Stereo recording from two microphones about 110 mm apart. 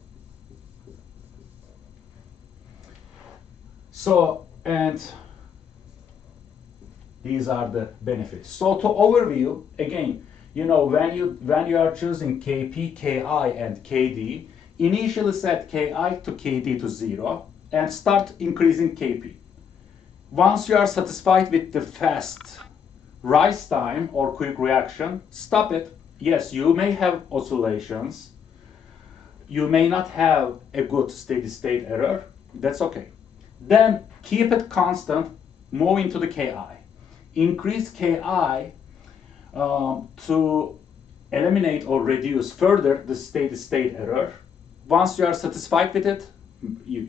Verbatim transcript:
So, and these are the benefits. So to overview, again, you know, when you when you are choosing K P, K I, and K D, initially set K I to K D to zero and start increasing K P. Once you are satisfied with the fast rise time or quick reaction, stop it. Yes, you may have oscillations. You may not have a good steady state error. That's okay. Then keep it constant, move into the K I. Increase K I um, to eliminate or reduce further the steady state error. Once you are satisfied with it, you,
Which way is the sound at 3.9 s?
Centre (ahead or behind).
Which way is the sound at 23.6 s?
Centre (ahead or behind).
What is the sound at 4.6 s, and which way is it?
Speech, centre (ahead or behind).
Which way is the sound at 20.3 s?
5° left (ahead or behind).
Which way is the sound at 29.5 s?
Centre (ahead or behind).